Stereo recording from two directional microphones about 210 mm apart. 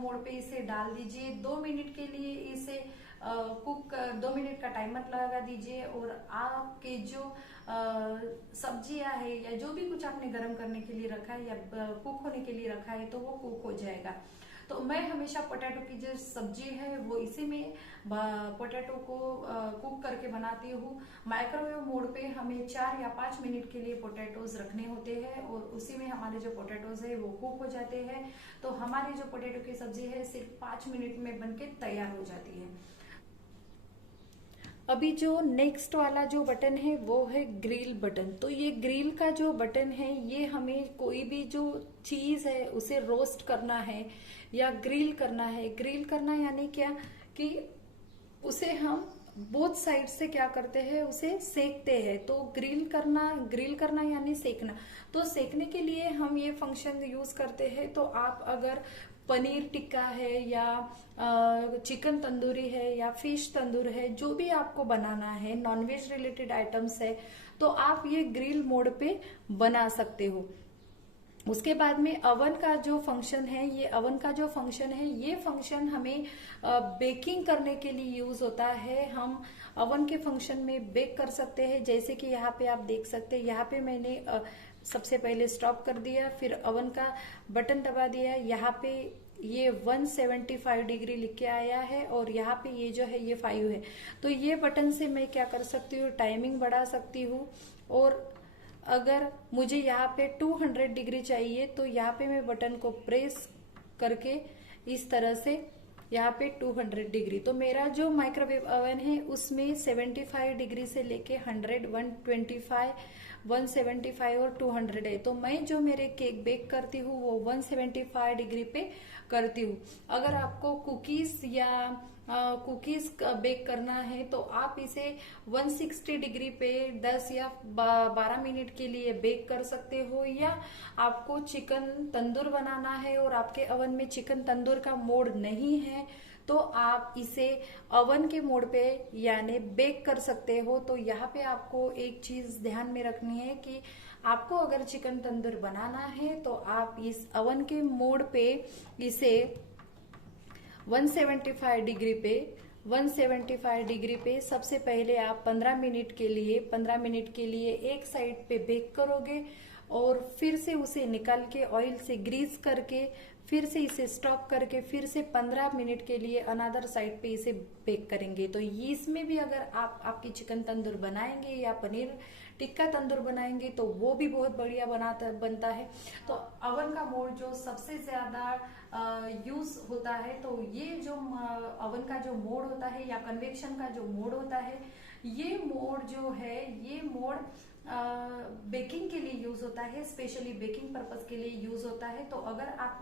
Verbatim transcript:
Mode पे इसे डाल दीजिए। दो मिनट के लिए इसे आ, कुक दो मिनट का टाइमर लगा दीजिए और आपके जो सब्जियां है या जो भी कुछ आपने गर्म करने के लिए रखा है या कुक होने के लिए रखा है तो वो कुक हो जाएगा। तो मैं हमेशा पोटैटो की जो सब्जी है वो इसी में पोटैटो को कुक करके बनाती हूँ। माइक्रोवेव मोड पे हमें चार या पांच मिनट के लिए पोटैटोज रखने होते हैं और उसी में हमारे जो पोटैटोज है वो कुक हो जाते हैं। तो हमारी जो पोटैटो की सब्जी है सिर्फ पांच मिनट में बनके तैयार हो जाती है। अभी जो नेक्स्ट वाला जो बटन है वो है ग्रिल बटन। तो ये ग्रिल का जो बटन है ये हमें कोई भी जो चीज है उसे रोस्ट करना है या ग्रिल करना है। ग्रिल करना यानी क्या कि उसे हम बोथ साइड से क्या करते हैं, उसे सेकते हैं। तो ग्रिल करना ग्रिल करना यानी सेकना। तो सेकने के लिए हम ये फंक्शन यूज करते हैं। तो आप अगर पनीर टिक्का है या चिकन तंदूरी है या फिश तंदूर है, जो भी आपको बनाना है, नॉनवेज रिलेटेड आइटम्स है, तो आप ये ग्रिल मोड पे बना सकते हो। उसके बाद में अवन का जो फंक्शन है, ये अवन का जो फंक्शन है ये फंक्शन हमें बेकिंग करने के लिए यूज होता है। हम अवन के फंक्शन में बेक कर सकते हैं। जैसे कि यहाँ पे आप देख सकते हैं, यहाँ पे मैंने सबसे पहले स्टॉप कर दिया, फिर अवन का बटन दबा दिया। यहाँ पे ये एक सौ पचहत्तर डिग्री लिख के आया है और यहाँ पे ये जो है ये फाइव है। तो ये बटन से मैं क्या कर सकती हूँ, टाइमिंग बढ़ा सकती हूँ। और अगर मुझे यहाँ पे दो सौ डिग्री चाहिए तो यहाँ पे मैं बटन को प्रेस करके इस तरह से यहाँ पे दो सौ डिग्री। तो मेरा जो माइक्रोवेव ओवन है उसमें पचहत्तर डिग्री से लेके सौ, एक सौ पच्चीस, एक सौ पचहत्तर और दो सौ है। तो मैं जो मेरे केक बेक करती हूँ वो एक सौ पचहत्तर डिग्री पे करती हूँ। अगर आपको कुकीज या कुकीज बेक करना है तो आप इसे एक सौ साठ डिग्री पे दस या बारह मिनट के लिए बेक कर सकते हो। या आपको चिकन तंदूर बनाना है और आपके ओवन में चिकन तंदूर का मोड नहीं है तो आप इसे ओवन के मोड पे यानी बेक कर सकते हो। तो यहाँ पे आपको एक चीज ध्यान में रखनी है कि आपको अगर चिकन तंदूर बनाना है तो आप इस ओवन के मोड पे इसे एक सौ पचहत्तर डिग्री पे एक सौ पचहत्तर डिग्री पे सबसे पहले आप पंद्रह मिनट के लिए पंद्रह मिनट के लिए एक साइड पे बेक करोगे और फिर से उसे निकाल के ऑयल से ग्रीस करके फिर से इसे स्टॉप करके फिर से पंद्रह मिनट के लिए अनदर साइड पे इसे बेक करेंगे। तो इसमें भी अगर आप आपकी चिकन तंदूर बनाएंगे या पनीर टिक्का तंदूर बनाएंगे तो वो भी बहुत बढ़िया बनाता बनता है। तो ओवन का मोड जो सबसे ज्यादा यूज होता है तो ये जो ओवन का जो मोड होता है या कन्वेक्शन का जो मोड होता है, ये मोड जो है ये मोड बेकिंग के लिए यूज होता है, स्पेशली बेकिंग पर्पस के लिए यूज होता है। तो अगर आप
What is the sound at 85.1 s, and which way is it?
A woman's voice, 40° left (ahead or behind).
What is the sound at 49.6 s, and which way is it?
A woman's voice, 45° left (ahead or behind).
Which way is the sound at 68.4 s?
40° left (ahead or behind).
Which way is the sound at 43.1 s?
30° left (ahead or behind).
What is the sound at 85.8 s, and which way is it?
A woman's voice, 40° left (ahead or behind).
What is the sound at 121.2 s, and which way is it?
A woman's voice, 35° left (ahead or behind).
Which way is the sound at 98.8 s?
40° left (ahead or behind).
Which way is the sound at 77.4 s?
35° left (ahead or behind).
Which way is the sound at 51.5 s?
40° left (ahead or behind).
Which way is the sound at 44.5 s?
35° left (ahead or behind).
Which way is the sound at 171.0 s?
40° left (ahead or behind).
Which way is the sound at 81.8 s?
40° left (ahead or behind).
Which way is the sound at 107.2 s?
35° left (ahead or behind).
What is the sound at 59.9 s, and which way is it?
A woman's voice, 35° left (ahead or behind).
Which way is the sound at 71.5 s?
35° left (ahead or behind).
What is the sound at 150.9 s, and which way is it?
A woman's voice, 40° left (ahead or behind).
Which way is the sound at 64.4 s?
35° left (ahead or behind).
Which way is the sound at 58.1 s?
35° left (ahead or behind).